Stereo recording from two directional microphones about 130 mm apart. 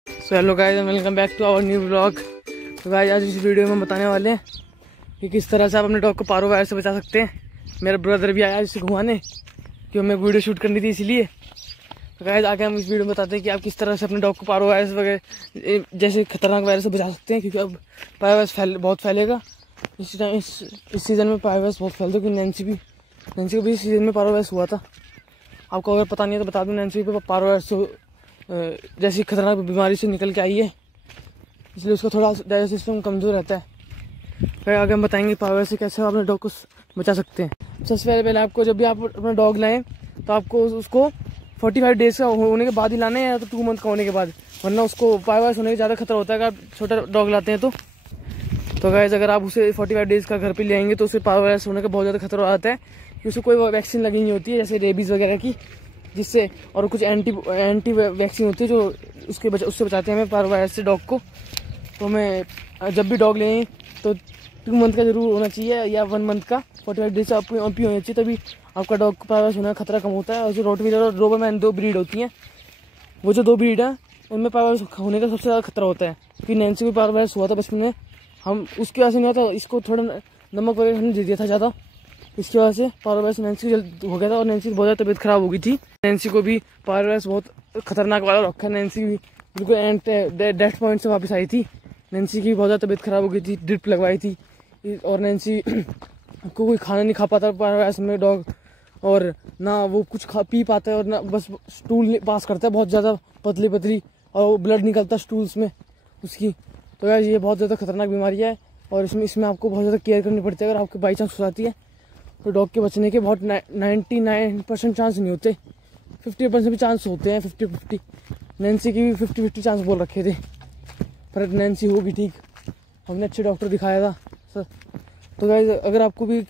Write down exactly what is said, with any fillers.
So hello guys and welcome back to our new vlog. तो guys आज इस video में बताने वाले हैं कि किस तरह से आप अपने डॉग को पारो वायर से बचा सकते हैं। मेरा ब्रदर भी आया इसे घुमाने क्योंकि हमें वीडियो शूट करनी थी इसलिए। तो गाइस आगे हम इस वीडियो में बताते हैं कि आप किस तरह से अपने डॉग को पारो वायरस वगैरह जैसे खतरनाक वायरस से बचा सकते हैं, क्योंकि अब पारो वायरस फैल बहुत फैलेगा इस टाइम। इस, इस सीज़न में पारो वायरस बहुत फैलता है, क्योंकि नैन्सी भी नैन्सी को भी इस सीज़न में पारो वायरस हुआ था। आपको अगर पता नहीं है तो बता दूँ, नैन्सी पे पारो वायरस जैसी खतरनाक बीमारी से निकल के आई है, इसलिए उसका थोड़ा डाइजेस्टिव सिस्टम कमज़ोर रहता है। फिर आगे हम बताएंगे पारो वायरस से कैसे आप अपने डॉग को बचा सकते हैं। सबसे पहले पहले आपको जब भी आप अपना डॉग लाएं तो आपको उसको पैंतालीस डेज का होने के बाद ही लाना है, या तो टू मंथ का होने के बाद, वरना उसको पारो वायरस होने का ज़्यादा खतरा होता है अगर आप छोटा डॉग लाते हैं तो। तो गाइस अगर आप उसे पैंतालीस डेज का घर पे ले आएंगे तो उसे पारो वायरस होने का बहुत ज़्यादा खतरा आता है, कि उसे कोई वैक्सीन लगी नहीं होती है जैसे रेबीज़ वगैरह की, जिससे और कुछ एंटी एंटी वैक्सीन होती है जो उसके बचा उससे बचाते हैं हमें पारो वायरस से डॉग को। तो हमें जब भी डॉग लें तो टू मंथ का जरूर होना चाहिए या वन मंथ का, फोर्टी फाइव डेज से आप होना चाहिए, तभी आपका डॉग को पारो वायरस होने का खतरा कम होता है। और जो रोटवीलर और डोबरमैन दो ब्रीड होती हैं, वो जो दो ब्रीड हैं उनमें पारो वायरस होने का सबसे ज़्यादा खतरा होता है, क्योंकि नैन्सी को पारो वायरस हुआ था बचपन में। हम उसकी वजह से नहीं हुआ था, इसको थोड़ा नमक वगैरह हमने दे दिया था ज़्यादा, इसकी वजह से पारो वायरस नैन्सी हो गया था और नैन्सी की बहुत ज़्यादा तबीयत खराब हो गई थी। नैन्सी को भी पारो वायरस बहुत खतरनाक वाला रखा है। नैन्सी भी बिल्कुल एंड डेथ पॉइंट से वापस आई थी। नैन्सी की बहुत ज़्यादा तबीयत खराब हो गई थी, ड्रिप लगवाई थी, और नैन्सी को कोई खाना नहीं खा पाता पारो वायरस में डॉग, और ना वो कुछ खा पी पाता है, और ना बस स्टूल पास करता है बहुत ज़्यादा पतली पतली, और ब्लड निकलता है स्टूल्स में उसकी। तो यार ये बहुत ज़्यादा खतरनाक बीमारी है, और इसमें इसमें आपको बहुत ज़्यादा केयर करनी पड़ती है। अगर आपके बाई चांस हो जाती है तो डॉग के बचने के बहुत नाइन्टी नाइन परसेंट चांस नहीं होते, फिफ्टी परसेंट भी चांस होते हैं, फिफ्टी फिफ्टी। नैन्सी की भी फिफ्टी फिफ्टी चांस बोल रखे थे, पर नैन्सी होगी ठीक। हमने अच्छे डॉक्टर दिखाया था सर। तो गाइस अगर आपको भी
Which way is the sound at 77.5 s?
65° left (ahead or behind).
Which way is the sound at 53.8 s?
20° left (ahead or behind).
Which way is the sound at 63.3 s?
45° left (ahead or behind).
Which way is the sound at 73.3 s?
55° left (ahead or behind).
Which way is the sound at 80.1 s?
30° left (ahead or behind).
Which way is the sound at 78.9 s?
65° left (ahead or behind).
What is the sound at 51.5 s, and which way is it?
Speech, 5° left (ahead or behind).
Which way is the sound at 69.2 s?
25° left (ahead or behind).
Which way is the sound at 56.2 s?
50° left (ahead or behind).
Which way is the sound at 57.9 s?
40° left (ahead or behind).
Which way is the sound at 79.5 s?
55° left (ahead or behind).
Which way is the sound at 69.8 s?
40° left (ahead or behind).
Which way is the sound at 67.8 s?
40° left (ahead or behind).